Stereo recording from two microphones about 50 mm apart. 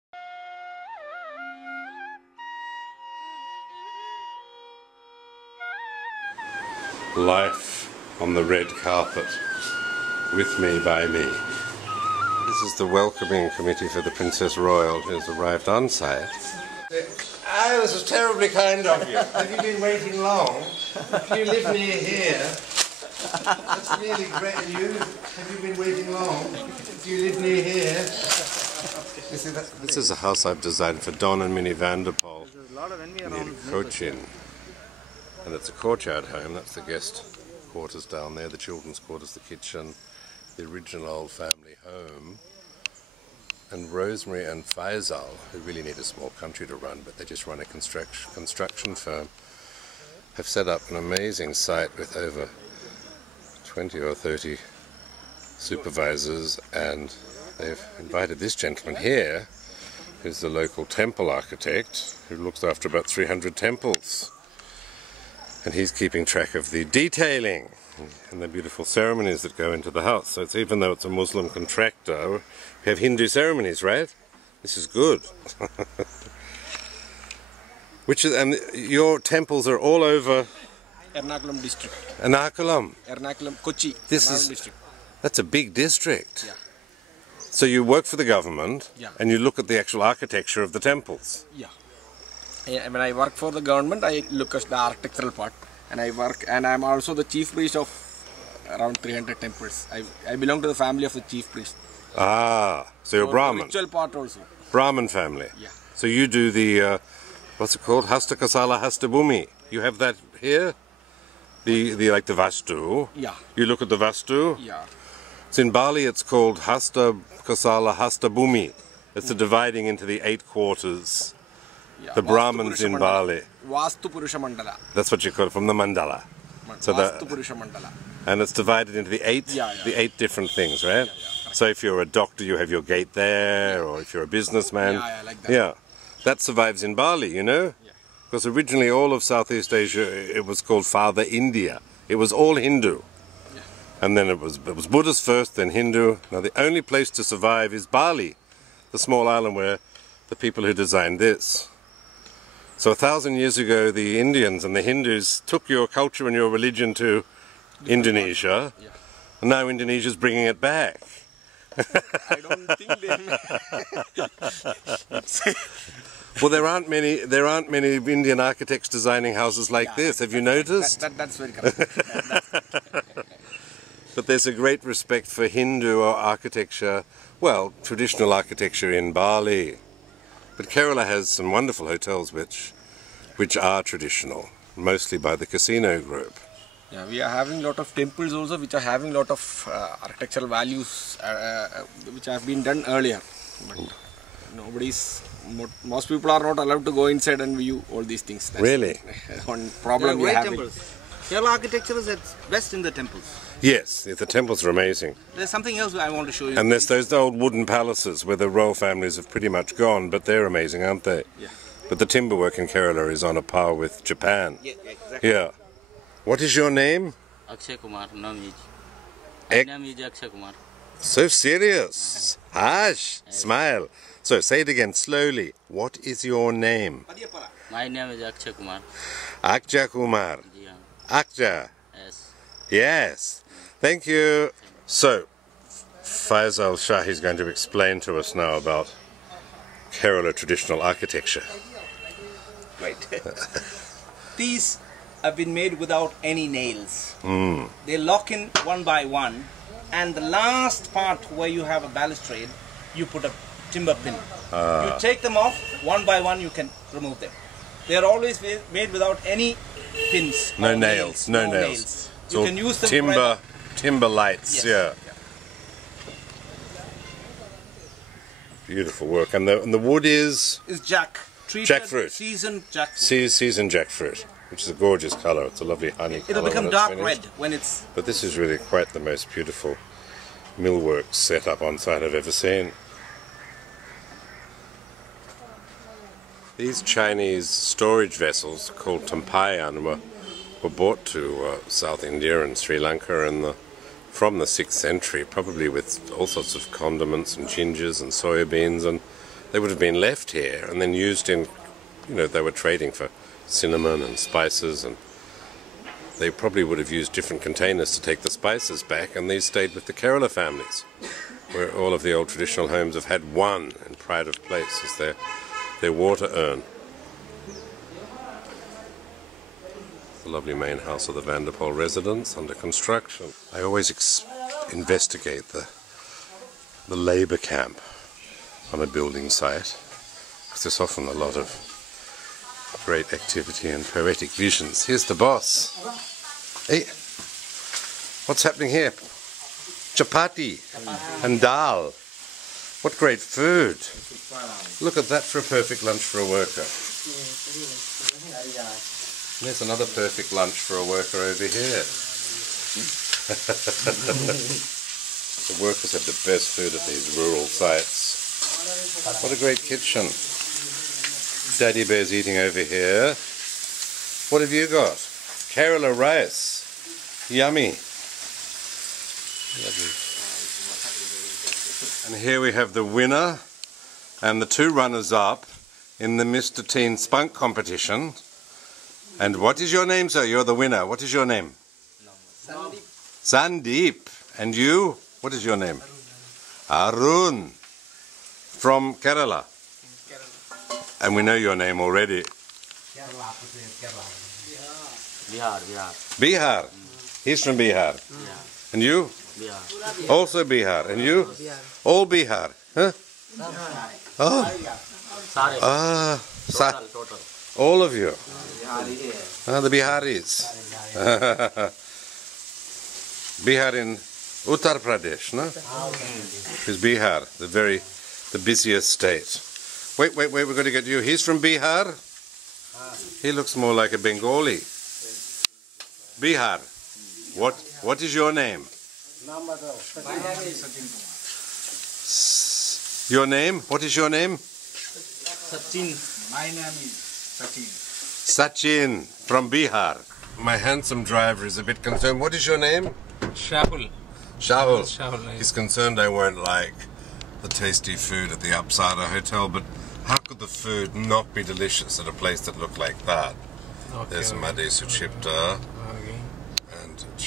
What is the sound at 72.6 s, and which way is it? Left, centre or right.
Speech, right.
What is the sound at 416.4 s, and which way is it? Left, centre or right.
Speech, right.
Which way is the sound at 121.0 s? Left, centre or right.
Right.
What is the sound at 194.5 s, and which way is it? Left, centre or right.
Speech, centre.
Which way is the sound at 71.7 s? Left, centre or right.
Right.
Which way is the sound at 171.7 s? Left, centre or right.
Right.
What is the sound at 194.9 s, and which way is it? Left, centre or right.
Speech, centre.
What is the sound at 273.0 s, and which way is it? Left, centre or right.
Speech, centre.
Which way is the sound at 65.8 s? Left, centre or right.
Right.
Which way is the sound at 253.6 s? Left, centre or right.
Right.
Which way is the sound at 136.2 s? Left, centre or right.
Right.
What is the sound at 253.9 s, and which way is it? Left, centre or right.
Speech, centre.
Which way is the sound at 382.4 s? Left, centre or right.
Centre.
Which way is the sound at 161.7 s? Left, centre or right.
Right.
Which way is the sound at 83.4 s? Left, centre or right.
Centre.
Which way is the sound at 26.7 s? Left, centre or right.
Centre.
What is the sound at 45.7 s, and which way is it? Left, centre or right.
Speech, centre.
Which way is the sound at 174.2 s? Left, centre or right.
Right.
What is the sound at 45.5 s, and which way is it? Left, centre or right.
Speech, centre.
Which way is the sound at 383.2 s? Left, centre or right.
Centre.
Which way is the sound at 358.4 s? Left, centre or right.
Centre.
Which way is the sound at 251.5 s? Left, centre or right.
Centre.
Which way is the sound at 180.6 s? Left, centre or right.
Centre.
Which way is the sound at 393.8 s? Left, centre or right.
Centre.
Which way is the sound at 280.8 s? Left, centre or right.
Centre.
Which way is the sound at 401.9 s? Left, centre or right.
Left.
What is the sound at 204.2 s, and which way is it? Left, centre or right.
Speech, centre.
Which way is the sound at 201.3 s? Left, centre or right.
Right.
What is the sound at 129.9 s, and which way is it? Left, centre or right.
Speech, right.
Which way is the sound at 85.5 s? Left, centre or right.
Right.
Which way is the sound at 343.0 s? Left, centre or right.
Centre.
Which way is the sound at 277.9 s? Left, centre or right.
Centre.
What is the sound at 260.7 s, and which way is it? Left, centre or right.
Speech, centre.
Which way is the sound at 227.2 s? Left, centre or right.
Centre.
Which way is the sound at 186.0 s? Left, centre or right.
Centre.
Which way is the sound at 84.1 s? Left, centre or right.
Right.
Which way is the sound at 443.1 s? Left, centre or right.
Right.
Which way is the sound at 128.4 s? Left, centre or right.
Right.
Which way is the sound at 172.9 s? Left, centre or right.
Centre.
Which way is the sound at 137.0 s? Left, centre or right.
Right.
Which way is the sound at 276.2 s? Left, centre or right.
Centre.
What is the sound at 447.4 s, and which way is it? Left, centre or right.
Speech, centre.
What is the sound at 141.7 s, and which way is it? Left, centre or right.
Speech, right.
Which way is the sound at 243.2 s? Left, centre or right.
Centre.